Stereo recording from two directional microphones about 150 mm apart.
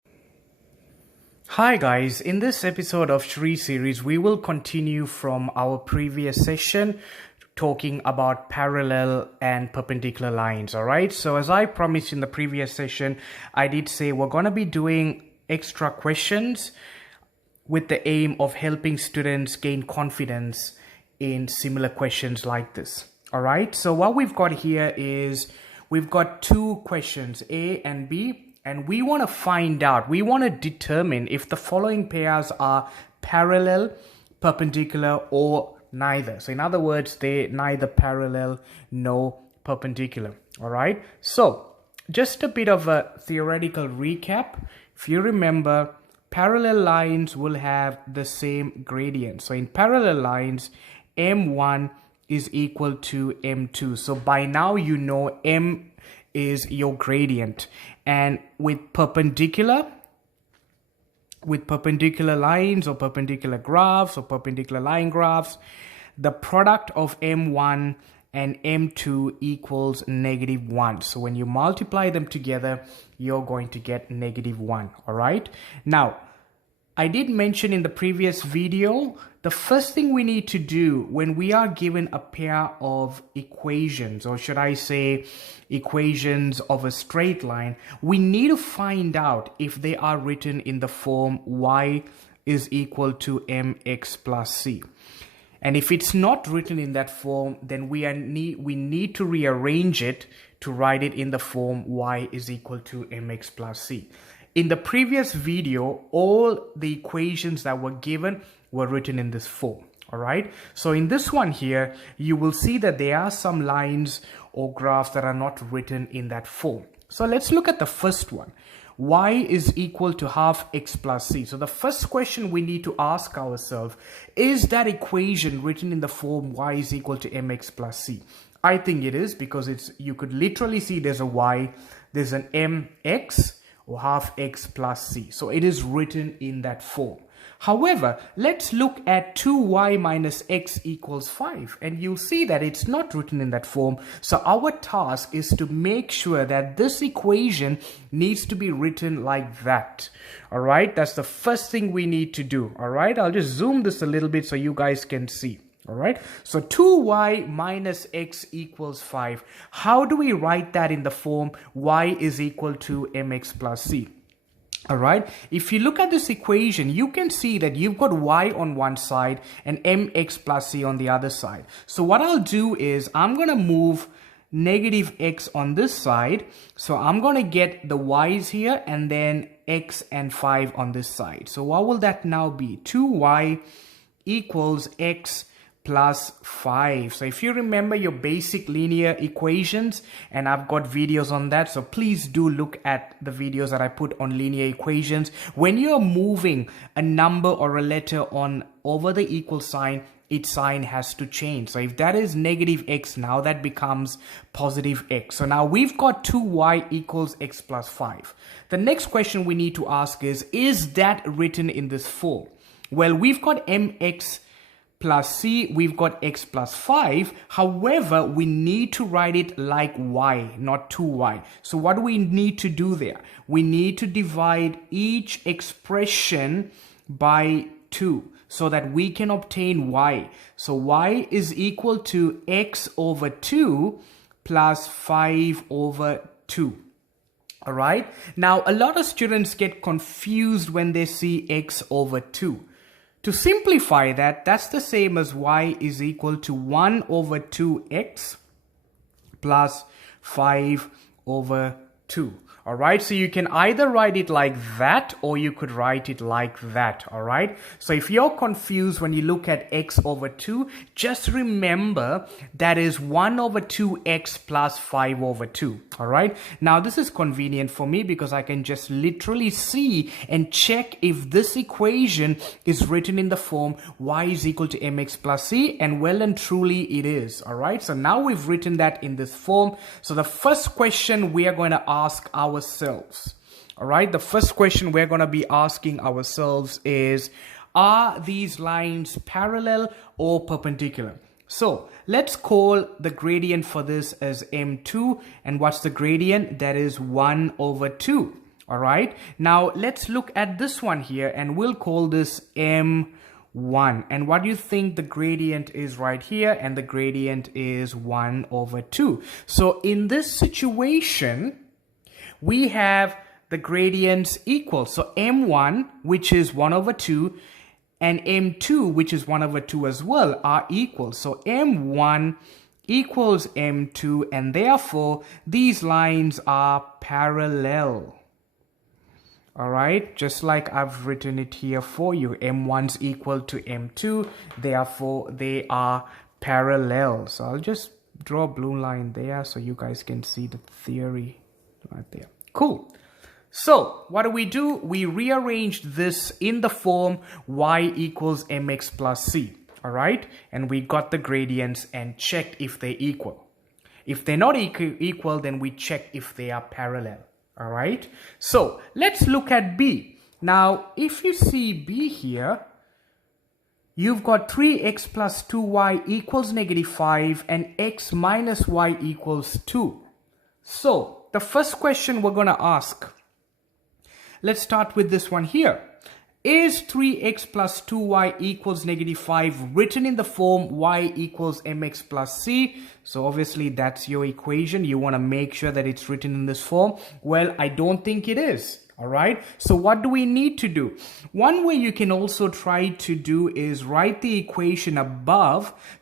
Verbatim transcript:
Hi guys, in this episode of Shri series, we will continue from our previous session talking about parallel and perpendicular lines, alright? So as I promised in the previous session, I did say we're going to be doing extra questions with the aim of helping students gain confidence in similar questions like this, alright? So what we've got here is we've got two questions, A and B. And we want to find out, we want to determine if the following pairs are parallel, perpendicular, or neither. So in other words, they're neither parallel nor perpendicular. All right. So just a bit of a theoretical recap. If you remember, parallel lines will have the same gradient. So in parallel lines, M one is equal to M two. So by now you know M is your gradient. And with perpendicular, with perpendicular lines or perpendicular graphs or perpendicular line graphs, the product of M one and M two equals negative one. So when you multiply them together, you're going to get negative one. All right. Now, I did mention in the previous video, the first thing we need to do when we are given a pair of equations, or should I say equations of a straight line, we need to find out if they are written in the form y is equal to mx plus c. And if it's not written in that form, then we are need we need to rearrange it to write it in the form y is equal to mx plus c. In the previous video, all the equations that were given were written in this form. All right. So in this one here, you will see that there are some lines or graphs that are not written in that form. So let's look at the first one. Y is equal to half x plus c. So the first question we need to ask ourselves, is that equation written in the form y is equal to mx plus c? I think it is, because it's you could literally see there's a y, there's an mx, or half x plus c. So it is written in that form. However, let's look at two y minus x equals five, and you'll see that it's not written in that form. So our task is to make sure that this equation needs to be written like that. All right, that's the first thing we need to do. All right, I'll just zoom this a little bit so you guys can see. All right, so two y minus x equals five. How do we write that in the form y is equal to mx plus c? All right, if you look at this equation, you can see that you've got y on one side and mx plus c on the other side. So what I'll do is I'm going to move negative x on this side. So I'm going to get the y's here and then x and five on this side. So what will that now be? two y equals x plus five. So if you remember your basic linear equations, and I've got videos on that, so please do look at the videos that I put on linear equations. When you're moving a number or a letter on over the equal sign, its sign has to change. So if that is negative x, now that becomes positive x. So now we've got two y equals x plus five. The next question we need to ask is, is that written in this form? Well, we've got mx plus c, we've got x plus five. However, we need to write it like y, not two y. So what do we need to do there? We need to divide each expression by two so that we can obtain y. So y is equal to x over two plus five over two. All right. Now, a lot of students get confused when they see x over two. To simplify that, that's the same as y is equal to one over two x plus five over two. All right, so you can either write it like that or you could write it like that. All right, so if you're confused when you look at x over two, just remember that is one over two x plus five over two. All right, now this is convenient for me because I can just literally see and check if this equation is written in the form y is equal to mx plus c, and well and truly it is. All right, so now we've written that in this form. So the first question we are going to ask ourselves, all right, the first question we're going to be asking ourselves is, are these lines parallel or perpendicular? So let's call the gradient for this as m two, and what's the gradient? That is one over two. All right, now let's look at this one here and we'll call this m one, and what do you think the gradient is right here? And the gradient is one over two. So in this situation we have the gradients equal. So m one, which is one over two, and m two, which is one over two as well, are equal. So m one equals m two, and therefore these lines are parallel. All right, just like I've written it here for you, m one's equal to m two, therefore they are parallel. So I'll just draw a blue line there so you guys can see the theory right there. Cool. So what do we do? We rearrange this in the form y equals mx plus c. All right, and we got the gradients and checked if they're equal. If they're not equal, then we check if they are parallel. All right, so let's look at b. Now, if you see b here, you've got three x plus two y equals negative five and x minus y equals two. So the first question we're going to ask, let's start with this one here. Is three x plus two y equals negative five written in the form y equals mx plus c? So obviously that's your equation. You want to make sure that it's written in this form. Well, I don't think it is. All right. So what do we need to do? One way you can also try to do is write the equation above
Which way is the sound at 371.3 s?
15° left (ahead or behind).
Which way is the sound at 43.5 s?
45° left (ahead or behind).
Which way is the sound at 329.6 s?
45° right (ahead or behind).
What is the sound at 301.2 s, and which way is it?
Speech, 20° right (ahead or behind).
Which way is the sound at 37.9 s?
35° left (ahead or behind).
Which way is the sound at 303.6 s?
45° right (ahead or behind).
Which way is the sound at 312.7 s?
5° left (ahead or behind).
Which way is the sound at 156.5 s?
30° right (ahead or behind).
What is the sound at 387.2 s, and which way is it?
Speech, 40° left (ahead or behind).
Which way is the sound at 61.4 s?
60° right (ahead or behind).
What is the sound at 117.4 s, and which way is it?
Speech, 30° right (ahead or behind).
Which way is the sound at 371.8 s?
20° right (ahead or behind).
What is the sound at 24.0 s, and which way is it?
Speech, 5° left (ahead or behind).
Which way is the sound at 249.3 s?
55° right (ahead or behind).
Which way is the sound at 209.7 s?
40° right (ahead or behind).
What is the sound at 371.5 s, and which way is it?
Speech, centre (ahead or behind).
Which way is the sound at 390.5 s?
55° right (ahead or behind).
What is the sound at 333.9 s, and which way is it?
Speech, 30° left (ahead or behind).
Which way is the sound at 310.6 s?
70° left (ahead or behind).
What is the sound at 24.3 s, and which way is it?
Speech, 15° right (ahead or behind).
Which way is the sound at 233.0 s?
50° right (ahead or behind).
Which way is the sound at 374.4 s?
50° right (ahead or behind).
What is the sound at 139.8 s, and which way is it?
Speech, 40° right (ahead or behind).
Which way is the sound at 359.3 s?
15° left (ahead or behind).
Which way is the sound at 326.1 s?
50° right (ahead or behind).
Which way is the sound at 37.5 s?
25° left (ahead or behind).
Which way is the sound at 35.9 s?
20° left (ahead or behind).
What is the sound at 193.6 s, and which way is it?
Speech, 35° right (ahead or behind).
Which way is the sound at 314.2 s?
45° right (ahead or behind).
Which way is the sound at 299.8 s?
15° right (ahead or behind).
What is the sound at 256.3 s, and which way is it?
Speech, 5° left (ahead or behind).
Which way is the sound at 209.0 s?
40° right (ahead or behind).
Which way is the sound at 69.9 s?
65° right (ahead or behind).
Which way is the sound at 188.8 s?
40° right (ahead or behind).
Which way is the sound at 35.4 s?
10° right (ahead or behind).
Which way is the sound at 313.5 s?
15° right (ahead or behind).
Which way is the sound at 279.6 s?
30° right (ahead or behind).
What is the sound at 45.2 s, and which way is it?
Speech, 45° right (ahead or behind).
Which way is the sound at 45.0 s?
25° right (ahead or behind).